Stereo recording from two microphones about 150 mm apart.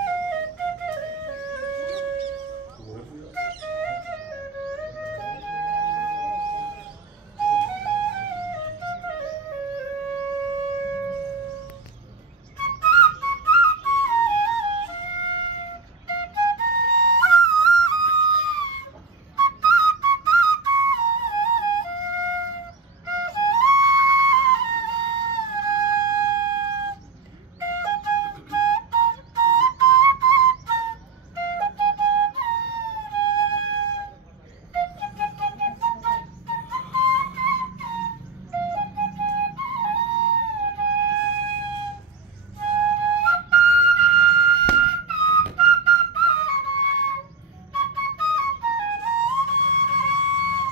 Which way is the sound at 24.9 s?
30° right (ahead or behind).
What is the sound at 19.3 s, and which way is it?
Whistle, 25° right (ahead or behind).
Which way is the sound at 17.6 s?
25° right (ahead or behind).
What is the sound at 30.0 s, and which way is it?
Whistle, 25° right (ahead or behind).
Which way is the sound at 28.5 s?
25° right (ahead or behind).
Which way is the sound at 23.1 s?
25° right (ahead or behind).